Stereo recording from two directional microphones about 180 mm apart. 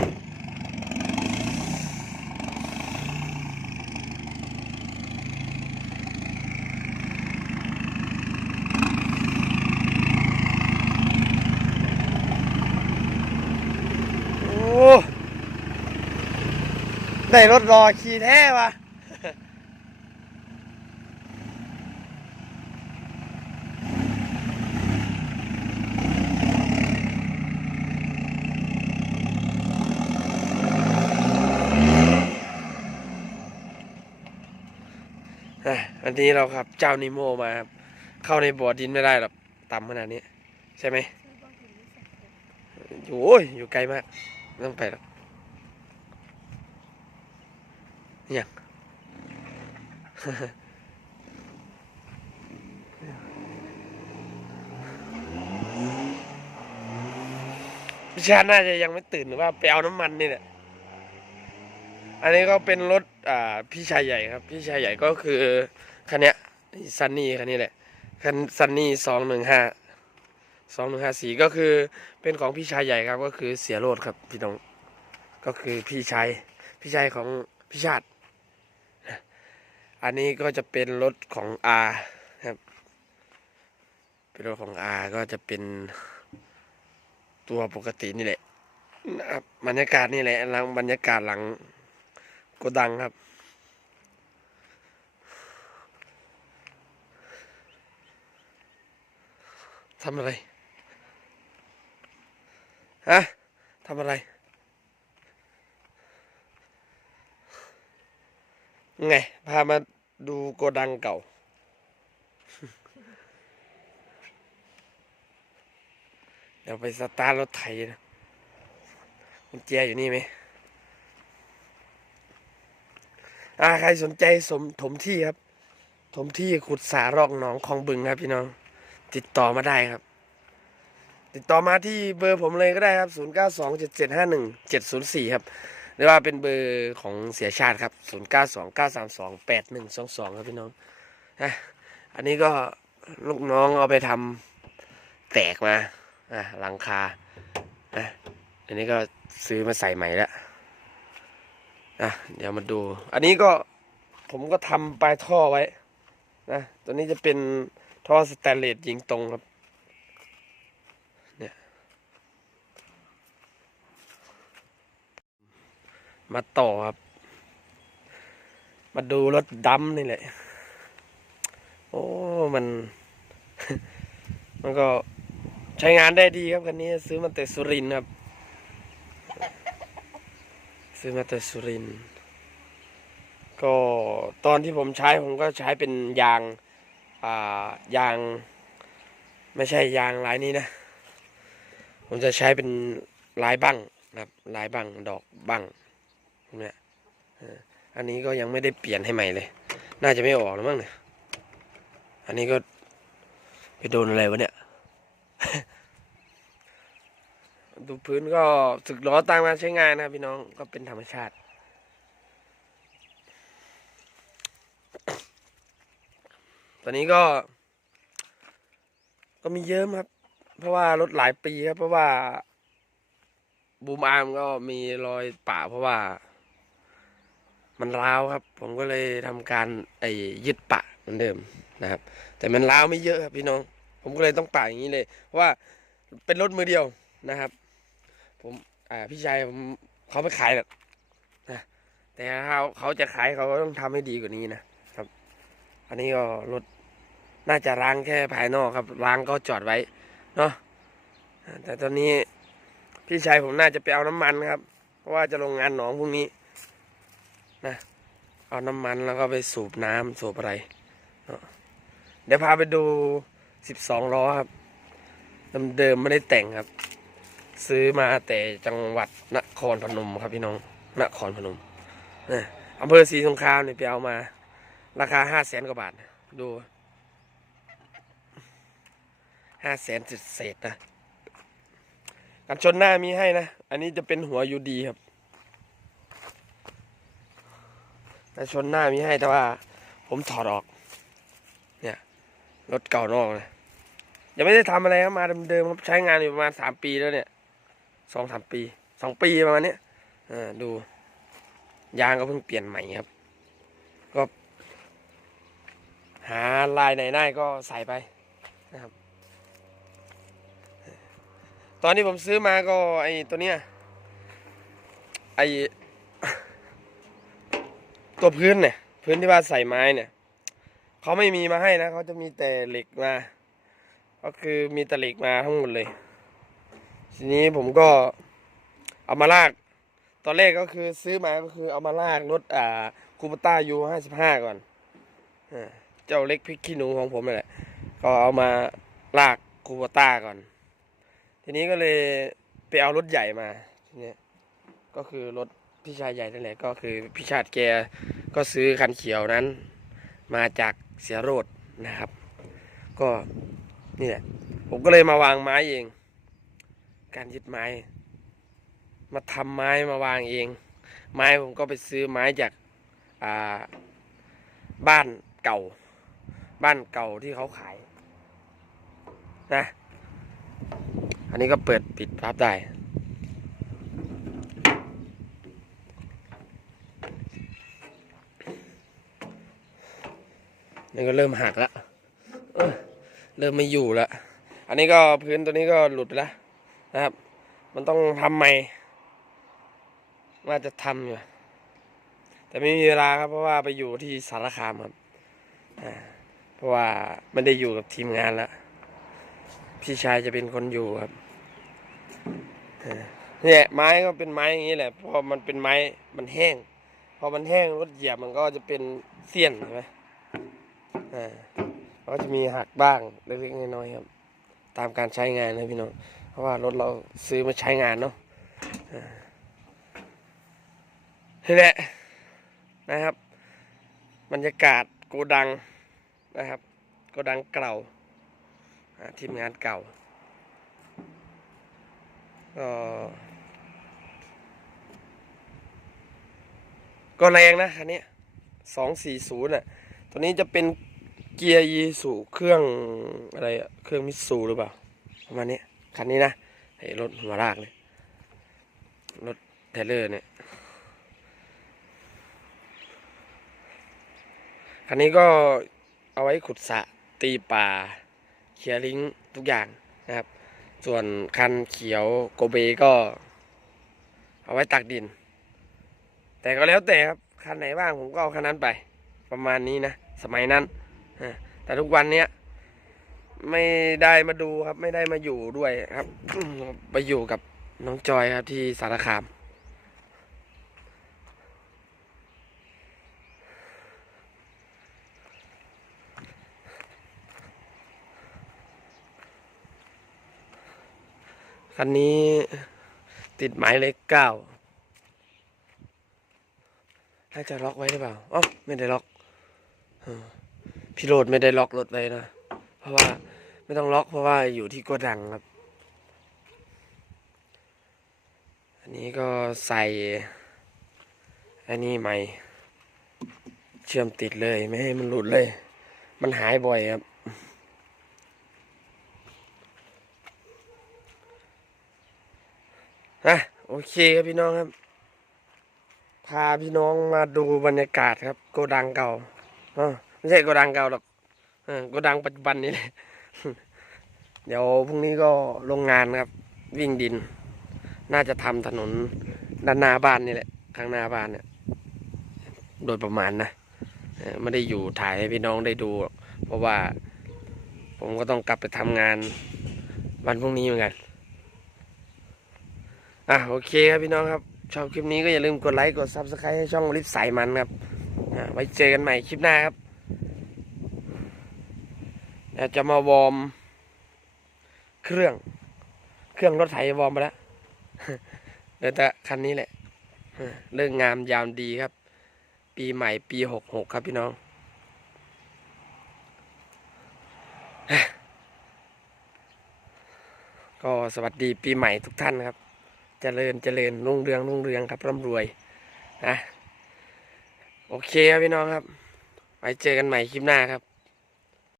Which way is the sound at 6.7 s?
10° right (ahead or behind).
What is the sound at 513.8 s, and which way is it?
Speech, 10° right (ahead or behind).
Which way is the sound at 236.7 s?
15° left (ahead or behind).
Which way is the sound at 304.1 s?
10° right (ahead or behind).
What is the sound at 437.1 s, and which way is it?
A man's voice, 10° right (ahead or behind).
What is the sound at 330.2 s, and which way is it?
Speech, 10° right (ahead or behind).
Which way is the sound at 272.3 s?
10° right (ahead or behind).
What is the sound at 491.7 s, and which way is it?
Speech, 5° right (ahead or behind).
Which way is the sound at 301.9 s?
5° right (ahead or behind).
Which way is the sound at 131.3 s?
15° right (ahead or behind).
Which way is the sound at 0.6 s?
15° right (ahead or behind).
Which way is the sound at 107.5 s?
Centre (ahead or behind).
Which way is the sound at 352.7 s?
15° right (ahead or behind).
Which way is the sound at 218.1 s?
10° right (ahead or behind).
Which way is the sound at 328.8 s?
15° right (ahead or behind).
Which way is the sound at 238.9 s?
30° left (ahead or behind).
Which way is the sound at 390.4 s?
5° right (ahead or behind).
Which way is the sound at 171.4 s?
10° right (ahead or behind).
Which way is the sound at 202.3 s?
Centre (ahead or behind).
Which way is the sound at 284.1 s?
5° right (ahead or behind).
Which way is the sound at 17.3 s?
20° right (ahead or behind).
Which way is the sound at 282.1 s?
10° right (ahead or behind).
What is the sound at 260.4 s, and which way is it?
Speech, 5° right (ahead or behind).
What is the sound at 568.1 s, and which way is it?
A man's voice, centre (ahead or behind).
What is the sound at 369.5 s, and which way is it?
Speech, 10° right (ahead or behind).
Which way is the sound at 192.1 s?
5° right (ahead or behind).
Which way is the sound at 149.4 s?
15° right (ahead or behind).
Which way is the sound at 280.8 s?
10° right (ahead or behind).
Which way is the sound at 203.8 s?
10° left (ahead or behind).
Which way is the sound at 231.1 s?
25° left (ahead or behind).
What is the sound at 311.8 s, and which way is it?
Speech, 5° left (ahead or behind).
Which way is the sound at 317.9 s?
5° right (ahead or behind).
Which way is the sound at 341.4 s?
10° right (ahead or behind).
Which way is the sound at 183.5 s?
5° right (ahead or behind).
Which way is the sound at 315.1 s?
Centre (ahead or behind).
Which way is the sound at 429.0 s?
10° right (ahead or behind).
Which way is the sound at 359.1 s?
10° right (ahead or behind).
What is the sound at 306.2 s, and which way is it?
Speech, 5° right (ahead or behind).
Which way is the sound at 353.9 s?
15° right (ahead or behind).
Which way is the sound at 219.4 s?
10° right (ahead or behind).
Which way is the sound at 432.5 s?
10° right (ahead or behind).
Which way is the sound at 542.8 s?
Centre (ahead or behind).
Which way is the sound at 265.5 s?
10° right (ahead or behind).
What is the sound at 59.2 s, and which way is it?
Speech, 10° left (ahead or behind).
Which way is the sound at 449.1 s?
10° right (ahead or behind).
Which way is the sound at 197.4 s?
20° right (ahead or behind).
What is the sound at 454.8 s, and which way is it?
Speech, 10° right (ahead or behind).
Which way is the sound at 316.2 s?
15° right (ahead or behind).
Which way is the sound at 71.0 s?
Centre (ahead or behind).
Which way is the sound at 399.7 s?
15° right (ahead or behind).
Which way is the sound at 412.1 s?
15° right (ahead or behind).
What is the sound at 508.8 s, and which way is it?
Speech, 10° right (ahead or behind).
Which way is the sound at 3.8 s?
25° right (ahead or behind).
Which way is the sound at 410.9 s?
15° right (ahead or behind).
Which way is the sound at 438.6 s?
15° right (ahead or behind).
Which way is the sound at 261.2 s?
15° right (ahead or behind).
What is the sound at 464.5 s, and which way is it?
Speech, 5° right (ahead or behind).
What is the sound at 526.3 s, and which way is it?
A man's voice, 20° right (ahead or behind).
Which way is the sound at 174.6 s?
Centre (ahead or behind).